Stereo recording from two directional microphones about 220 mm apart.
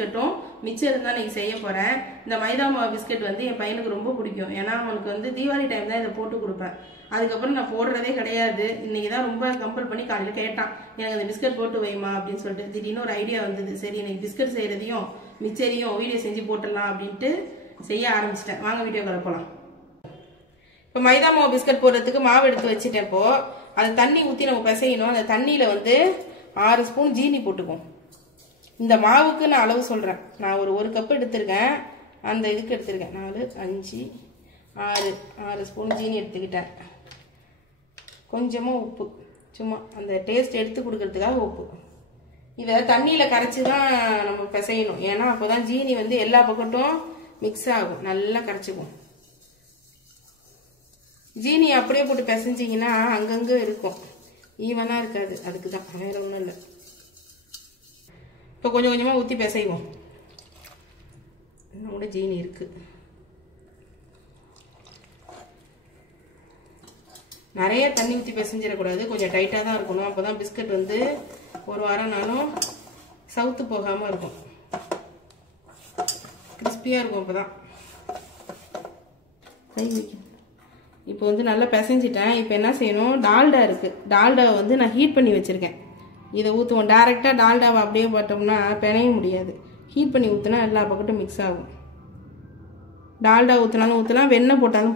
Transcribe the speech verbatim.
பிஸ்கட்டும் மிச்சம் தான் இன்னைக்கு செய்ய போறேன். இந்த மைதா மாவு பிஸ்கட் வந்து என் பையனுக்கு ரொம்ப பிடிக்கும். ஏன்னா அவனுக்கு வந்து தீபாவளி டைம் தான் இதை போட்டு கொடுப்பேன். அதுக்கப்புறம் நான் போடுறதே கிடையாது. இன்னைக்கு தான் ரொம்ப கம்பல் பண்ணி காலையில் கேட்டான், எனக்கு அந்த பிஸ்கட் போட்டு வைமா அப்படின்னு சொல்லிட்டு. திடீர்னு ஒரு ஐடியா வந்தது, சரி இன்னைக்கு பிஸ்கட் செய்யறதையும் மிச்சரையும் வீடியோ செஞ்சு போட்டுடலாம் அப்படின்ட்டு செய்ய ஆரம்பிச்சிட்டேன். வாங்க வீடியோ கலப்பலாம். இப்போ மைதா மாவு பிஸ்கட் போடுறதுக்கு மாவு எடுத்து வச்சுட்டேன். இப்போ அது தண்ணி ஊற்றி நம்ம பிசையணும். அந்த தண்ணியில் வந்து ஆறு ஸ்பூன் ஜீனி போட்டுக்கும். இந்த மாவுக்கு நான் அளவு சொல்கிறேன். நான் ஒரு ஒரு கப்பு எடுத்துருக்கேன். அந்த இதுக்கு எடுத்துருக்கேன். நாலு அஞ்சு ஆறு ஆறு ஸ்பூன் ஜீனி எடுத்துக்கிட்டேன். கொஞ்சமாக உப்பு, சும்மா அந்த டேஸ்ட் எடுத்து கொடுக்கறதுக்காக உப்பு. இதை தண்ணியில் கரைச்சி தான் நம்ம பிசையணும். ஏன்னா அப்போ தான் ஜீனி வந்து எல்லா பக்கட்டும் மிக்ஸ் ஆகும், நல்லா கரைச்சிக்கும். ஜீனி அப்படியே போட்டு பிசைஞ்சிங்கன்னா அங்கங்கே இருக்கும், ஈவனாக இருக்காது. அதுக்கு தான், வேற ஒன்றும் இல்லை. இப்போ கொஞ்சம் கொஞ்சமாக ஊற்றி பிசைவோம். இன்னும் கூட ஜீனி இருக்குது. நிறைய தண்ணி ஊற்றி பிசைஞ்சிடக்கூடாது, கொஞ்சம் டைட்டாக தான் இருக்கணும். அப்போ தான் பிஸ்கட் வந்து ஒரு வாரம்னாலும் சவுத்து போகாமல் இருக்கும், கிறிஸ்பியாக இருக்கும். அப்போ தான் கை வைக்கும். இப்போ வந்து நல்லா பிசைஞ்சிட்டேன். இப்போ என்ன செய்யணும், டால்டா இருக்குது. டால்டாவை வந்து நான் ஹீட் பண்ணி வச்சுருக்கேன். இதை ஊற்றுவோம். டேரெக்டாக டால்டாவை அப்படியே போட்டோம்னா பிணைய முடியாது. ஹீட் பண்ணி ஊற்றினா எல்லா பக்கட்டும் மிக்ஸ் ஆகும். டால்டா ஊற்றினாலும் ஊற்றலாம், வெண்ணெய் போட்டாலும்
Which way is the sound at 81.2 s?
50° left (ahead or behind).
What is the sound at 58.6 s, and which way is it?
A woman's voice, 50° left (ahead or behind).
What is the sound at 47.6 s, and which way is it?
A woman's voice, 50° left (ahead or behind).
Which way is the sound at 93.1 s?
55° left (ahead or behind).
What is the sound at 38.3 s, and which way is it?
A woman's voice, 40° left (ahead or behind).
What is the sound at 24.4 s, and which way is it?
Speech, 45° left (ahead or behind).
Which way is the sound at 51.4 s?
50° left (ahead or behind).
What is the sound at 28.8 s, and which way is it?
A woman's voice, 40° left (ahead or behind).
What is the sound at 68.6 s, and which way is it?
A woman's voice, 45° left (ahead or behind).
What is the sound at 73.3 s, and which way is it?
Speech, 45° left (ahead or behind).